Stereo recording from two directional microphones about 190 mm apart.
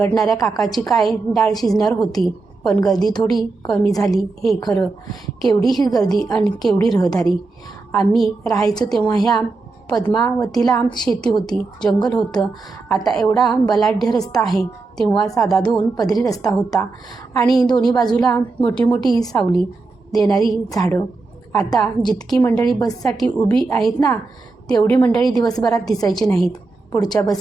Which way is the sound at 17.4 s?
5° left (ahead or behind).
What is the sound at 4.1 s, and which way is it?
A woman's voice, centre (ahead or behind).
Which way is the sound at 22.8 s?
20° left (ahead or behind).